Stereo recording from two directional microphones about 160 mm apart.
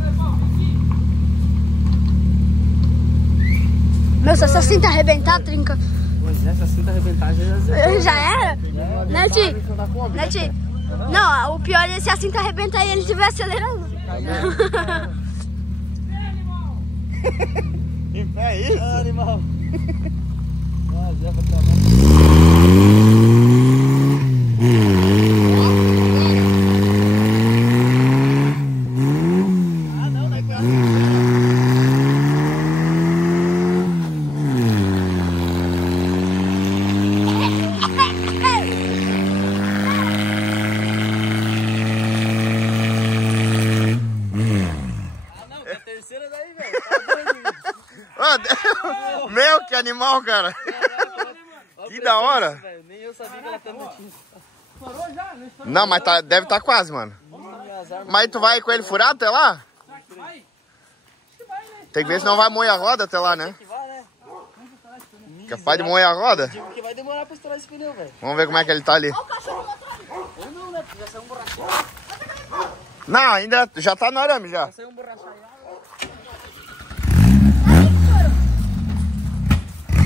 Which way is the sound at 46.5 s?
15° left (ahead or behind).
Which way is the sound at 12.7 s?
40° left (ahead or behind).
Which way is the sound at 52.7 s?
75° left (ahead or behind).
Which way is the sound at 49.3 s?
15° left (ahead or behind).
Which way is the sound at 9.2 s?
10° right (ahead or behind).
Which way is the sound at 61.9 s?
25° left (ahead or behind).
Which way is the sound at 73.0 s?
20° left (ahead or behind).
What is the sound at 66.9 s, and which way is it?
Speech, 60° left (ahead or behind).